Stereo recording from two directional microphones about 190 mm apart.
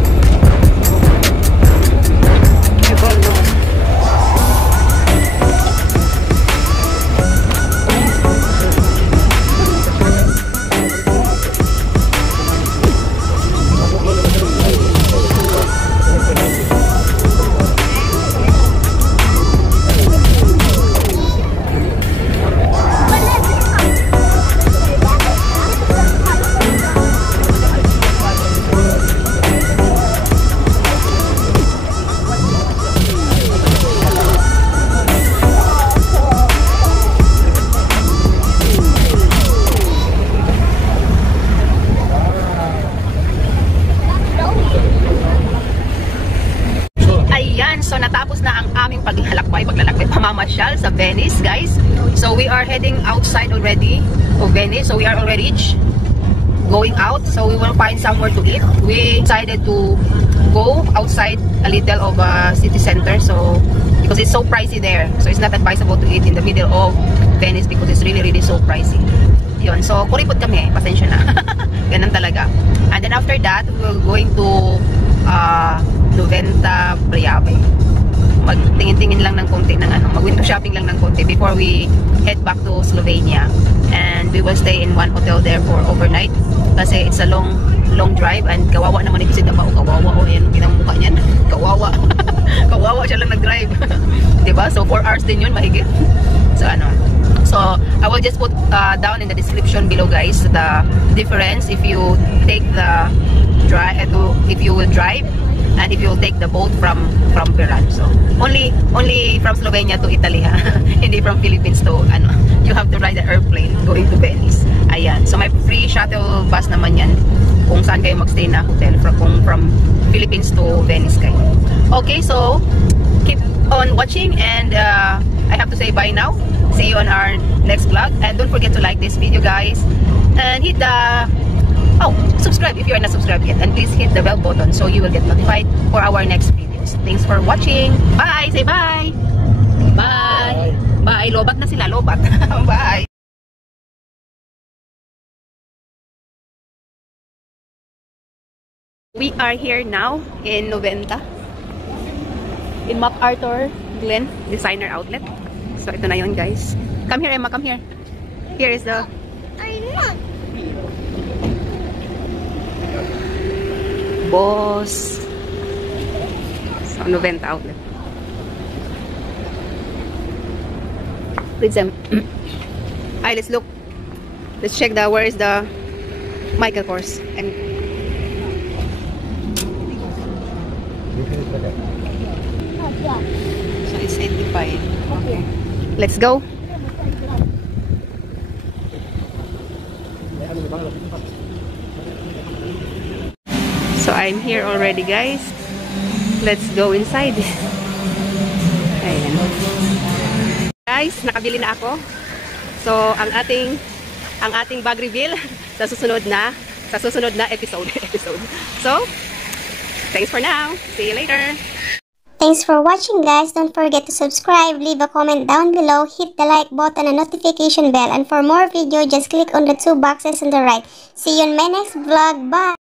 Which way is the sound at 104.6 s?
5° right (ahead or behind).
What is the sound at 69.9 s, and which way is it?
Speech, 5° right (ahead or behind).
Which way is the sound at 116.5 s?
Centre (ahead or behind).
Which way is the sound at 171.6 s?
10° right (ahead or behind).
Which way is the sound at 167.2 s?
Centre (ahead or behind).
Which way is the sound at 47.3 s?
Centre (ahead or behind).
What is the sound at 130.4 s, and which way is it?
Speech, 5° right (ahead or behind).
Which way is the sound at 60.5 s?
5° right (ahead or behind).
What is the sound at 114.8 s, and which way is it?
Vehicle, 5° right (ahead or behind).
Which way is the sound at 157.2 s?
20° right (ahead or behind).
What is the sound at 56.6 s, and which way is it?
Speech, 10° right (ahead or behind).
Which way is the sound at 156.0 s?
10° right (ahead or behind).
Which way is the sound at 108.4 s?
5° right (ahead or behind).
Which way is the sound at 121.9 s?
5° right (ahead or behind).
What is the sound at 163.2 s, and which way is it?
Vehicle, 55° left (ahead or behind).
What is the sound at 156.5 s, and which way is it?
Speech, centre (ahead or behind).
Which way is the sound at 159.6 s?
40° left (ahead or behind).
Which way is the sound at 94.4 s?
Centre (ahead or behind).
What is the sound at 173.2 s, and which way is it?
Speech, 5° left (ahead or behind).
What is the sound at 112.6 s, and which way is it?
Vehicle, 5° right (ahead or behind).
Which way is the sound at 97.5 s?
5° right (ahead or behind).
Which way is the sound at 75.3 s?
5° right (ahead or behind).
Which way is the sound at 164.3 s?
20° right (ahead or behind).